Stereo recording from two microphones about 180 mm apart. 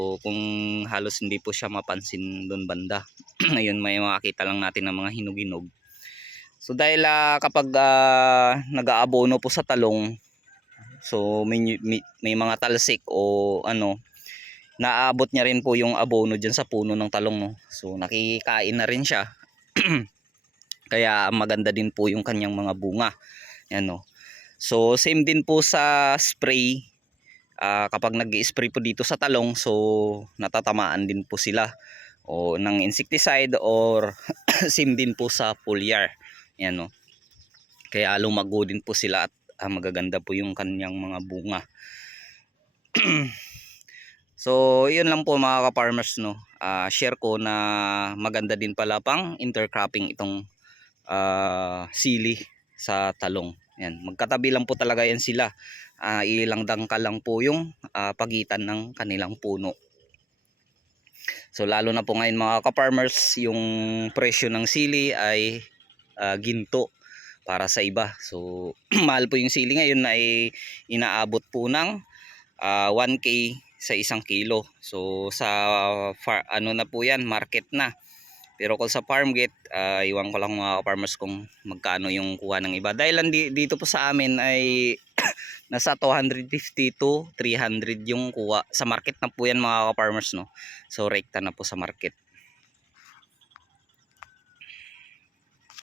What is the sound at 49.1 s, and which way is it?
Speech, 20° left (ahead or behind).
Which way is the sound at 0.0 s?
Centre (ahead or behind).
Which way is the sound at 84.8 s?
10° left (ahead or behind).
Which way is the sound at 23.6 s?
10° left (ahead or behind).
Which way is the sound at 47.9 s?
5° left (ahead or behind).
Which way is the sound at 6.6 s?
25° left (ahead or behind).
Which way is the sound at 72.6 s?
5° left (ahead or behind).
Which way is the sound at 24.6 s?
5° left (ahead or behind).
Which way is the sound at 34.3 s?
10° right (ahead or behind).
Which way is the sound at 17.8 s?
30° right (ahead or behind).